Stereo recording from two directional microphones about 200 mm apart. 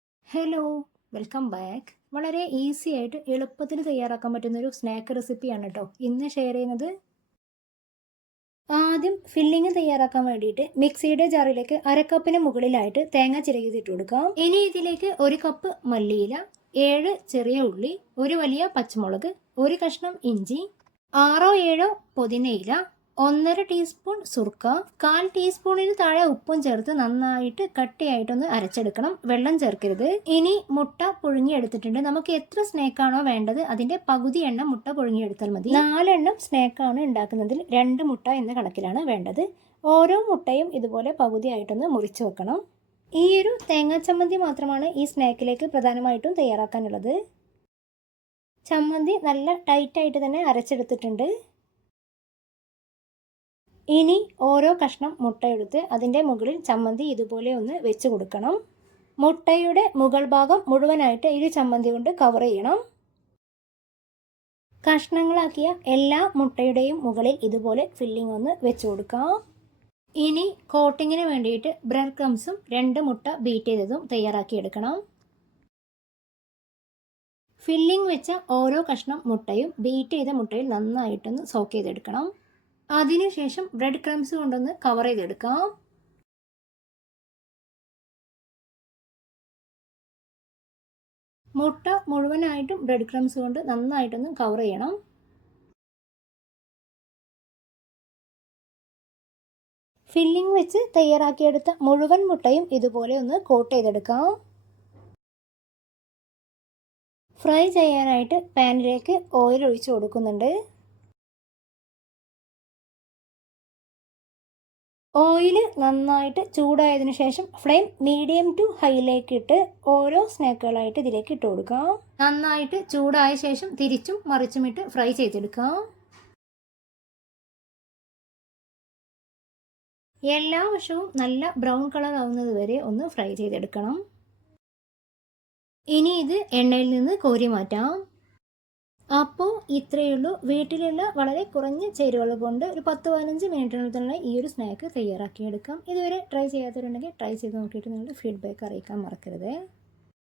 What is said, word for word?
Hello, welcome back. വളരെ easy ആയിട്ട് എളുപ്പത്തിൽ തയ്യാറാക്കാൻ പറ്റുന്നൊരു സ്നാക്ക് റെസിപ്പിയാണ് കേട്ടോ ഇന്ന് ഷെയർ ചെയ്യുന്നത്. ആദ്യം ഫില്ലിങ് തയ്യാറാക്കാൻ വേണ്ടിയിട്ട് മിക്സിയുടെ ജാറിലേക്ക് അരക്കപ്പിന് മുകളിലായിട്ട് തേങ്ങ ചിരകിയിട്ട് കൊടുക്കാം. ഇനി ഇതിലേക്ക് ഒരു കപ്പ് മല്ലിയില, ഏഴ് ചെറിയ ഉള്ളി, ഒരു വലിയ പച്ചമുളക്, ഒരു കഷ്ണം ഇഞ്ചി, ആറോ ഏഴോ പുതിനയില, ഒന്നര ടീസ്പൂൺ സുർക്ക, കാൽ ടീസ്പൂണിന് താഴെ ഉപ്പും ചേർത്ത് നന്നായിട്ട് കട്ടിയായിട്ടൊന്ന് അരച്ചെടുക്കണം. വെള്ളം ചേർക്കരുത്. ഇനി മുട്ട പുഴുങ്ങിയെടുത്തിട്ടുണ്ട്. നമുക്ക് എത്ര സ്നാക്കാണോ വേണ്ടത് അതിന്റെ പകുതി എണ്ണം മുട്ട പുഴുങ്ങിയെടുത്താൽ മതി. നാലെണ്ണം സ്നാക്കാണ് ഉണ്ടാക്കുന്നതിൽ രണ്ട് മുട്ട എന്ന കണക്കിലാണ് വേണ്ടത്. ഓരോ മുട്ടയും ഇതുപോലെ പകുതിയായിട്ടൊന്ന് മുറിച്ചു വെക്കണം. ഈ ഒരു തേങ്ങാ ചമ്മന്തി മാത്രമാണ് ഈ സ്നാക്കിലേക്ക് പ്രധാനമായിട്ടും തയ്യാറാക്കാനുള്ളത്. ചമ്മന്തി നല്ല ടൈറ്റായിട്ട് തന്നെ അരച്ചെടുത്തിട്ടുണ്ട്. ഇനി ഓരോ കഷ്ണം മുട്ട എടുത്ത് അതിൻ്റെ മുകളിൽ ചമ്മന്തി ഇതുപോലെ ഒന്ന് വെച്ച് കൊടുക്കണം. മുട്ടയുടെ മുകൾ ഭാഗം മുഴുവനായിട്ട് ഈ ചമ്മന്തി കൊണ്ട് കവർ ചെയ്യണം. കഷ്ണങ്ങളാക്കിയ എല്ലാ മുട്ടയുടെയും മുകളിൽ ഇതുപോലെ ഫില്ലിംഗ് ഒന്ന് വെച്ച് കൊടുക്കാം. ഇനി കോട്ടിങ്ങിന് വേണ്ടിയിട്ട് ബ്രെഡ് ക്രംസും രണ്ട് മുട്ട ബീറ്റ് ചെയ്തതും തയ്യാറാക്കിയെടുക്കണം. ഫില്ലിംഗ് വെച്ച ഓരോ കഷ്ണം മുട്ടയും ബീറ്റ് ചെയ്ത മുട്ടയിൽ നന്നായിട്ടൊന്ന് സോക്ക് ചെയ്തെടുക്കണം. അതിനുശേഷം ബ്രെഡ് ക്രംസ് കൊണ്ടൊന്ന് കവർ ചെയ്തെടുക്കാം. മുട്ട മുഴുവനായിട്ടും ബ്രെഡ് ക്രംസ് കൊണ്ട് നന്നായിട്ടൊന്ന് കവർ ചെയ്യണം. ഫില്ലിംഗ് വെച്ച് തയ്യാറാക്കിയെടുത്ത മുഴുവൻ മുട്ടയും ഇതുപോലെ ഒന്ന് കോട്ട് ചെയ്തെടുക്കാം. ഫ്രൈ ചെയ്യാനായിട്ട് പാനിലേക്ക് ഓയിൽ ഒഴിച്ച് കൊടുക്കുന്നുണ്ട്. ഓയിൽ നന്നായിട്ട് ചൂടായതിനു ശേഷം ഫ്ലെയിം മീഡിയം ടു ഹൈയിലേക്ക് ഇട്ട് ഓരോ സ്നാക്കുകളായിട്ട് ഇതിലേക്ക് ഇട്ട് കൊടുക്കാം. നന്നായിട്ട് ചൂടായ ശേഷം തിരിച്ചും മറിച്ചും ഇട്ട് ഫ്രൈ ചെയ്തെടുക്കാം. എല്ലാ വശവും നല്ല ബ്രൗൺ കളർ ആവുന്നത് വരെ ഒന്ന് ഫ്രൈ ചെയ്തെടുക്കണം. ഇനി ഇത് എണ്ണയിൽ നിന്ന് കോരി മാറ്റാം. അപ്പോൾ ഇത്രയേ ഉള്ളൂ. വീട്ടിലുള്ള വളരെ കുറഞ്ഞ ചേരുവകൾ കൊണ്ട് ഒരു പത്ത് പതിനഞ്ച് മിനിറ്റിനുള്ളിൽ തന്നെ ഈ ഒരു സ്നാക്ക് തയ്യാറാക്കിയെടുക്കാം. ഇതുവരെ ട്രൈ ചെയ്യാത്തവരുണ്ടെങ്കിൽ ട്രൈ ചെയ്ത് നോക്കിയിട്ട് നിങ്ങളുടെ ഫീഡ്ബാക്ക് അറിയിക്കാൻ മറക്കരുത്.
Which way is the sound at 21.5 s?
40° right (ahead or behind).